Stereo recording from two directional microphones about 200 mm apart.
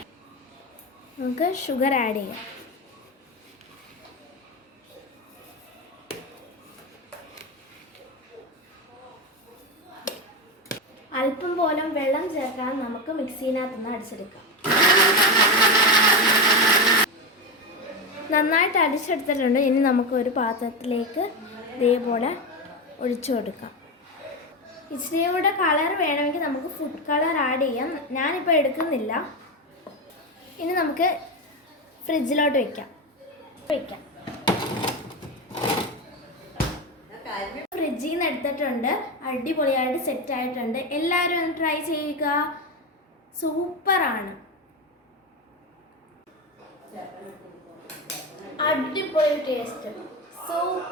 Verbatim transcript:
നമുക്ക് sugar add ചെയ്യാം. അല്പം പോലും വെള്ളം ചേർക്കാൻ നമുക്ക് മിക്സിനകത്തുനിന്ന് അടിച്ചെടുക്കാം. നന്നായിട്ട് അടിച്ചെടുത്തിട്ടുണ്ട്. ഇനി നമുക്ക് ഒരു പാത്രത്തിലേക്ക് ഇതേപോലെ ഒഴിച്ചു കൊടുക്കാം. ഇച്ചിരി കൂടെ കളർ വേണമെങ്കിൽ നമുക്ക് ഫുഡ് കളർ ആഡ് ചെയ്യാം. ഞാനിപ്പോൾ എടുക്കുന്നില്ല. ഇനി നമുക്ക് ഫ്രിഡ്ജിലോട്ട് വയ്ക്കാം വയ്ക്കാം ഫ്രിഡ്ജിൽ നിന്ന് എടുത്തിട്ടുണ്ട്. അടിപൊളിയായിട്ട് സെറ്റായിട്ടുണ്ട്. എല്ലാവരും ഒന്ന് ട്രൈ ചെയ്യുക. സൂപ്പറാണ്. അടിപൊളി ടേസ്റ്റ്. സൂപ്പർ.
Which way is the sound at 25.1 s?
40° left (ahead or behind).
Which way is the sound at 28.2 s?
40° left (ahead or behind).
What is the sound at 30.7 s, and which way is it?
A child's voice, 45° left (ahead or behind).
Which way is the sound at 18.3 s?
40° left (ahead or behind).